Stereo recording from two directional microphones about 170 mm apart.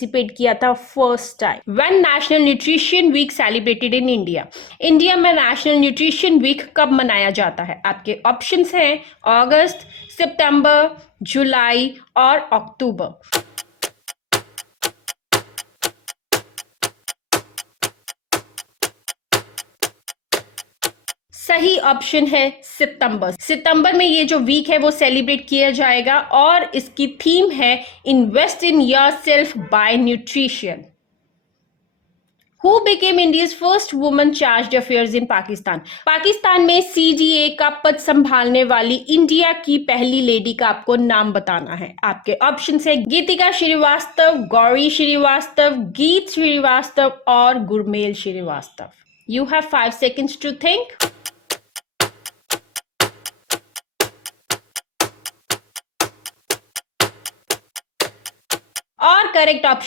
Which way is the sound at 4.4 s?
30° left (ahead or behind).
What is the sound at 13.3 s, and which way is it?
Music, centre (ahead or behind).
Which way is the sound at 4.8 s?
40° left (ahead or behind).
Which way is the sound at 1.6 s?
40° left (ahead or behind).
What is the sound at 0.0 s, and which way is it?
Speech, 30° left (ahead or behind).